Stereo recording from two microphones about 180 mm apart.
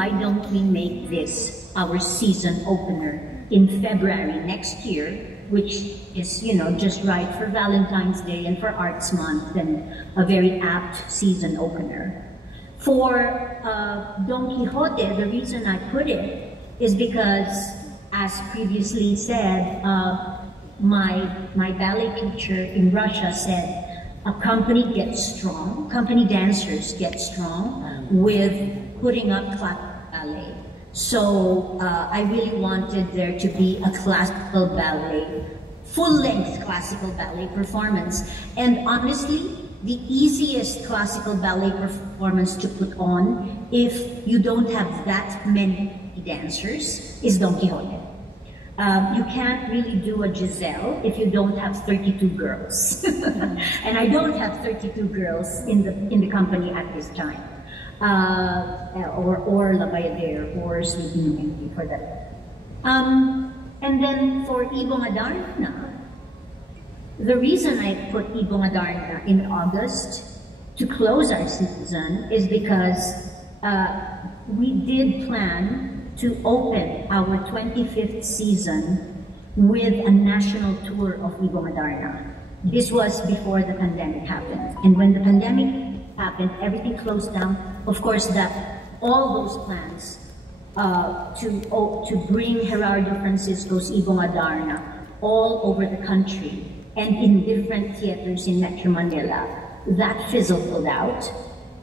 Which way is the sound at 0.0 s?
Centre (ahead or behind).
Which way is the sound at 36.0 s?
15° right (ahead or behind).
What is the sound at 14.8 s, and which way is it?
A woman's voice, 15° right (ahead or behind).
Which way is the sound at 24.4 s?
15° right (ahead or behind).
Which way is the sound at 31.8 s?
15° right (ahead or behind).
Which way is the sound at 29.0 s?
15° right (ahead or behind).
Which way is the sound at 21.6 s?
15° right (ahead or behind).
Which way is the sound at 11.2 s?
10° right (ahead or behind).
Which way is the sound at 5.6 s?
15° right (ahead or behind).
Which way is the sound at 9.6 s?
15° right (ahead or behind).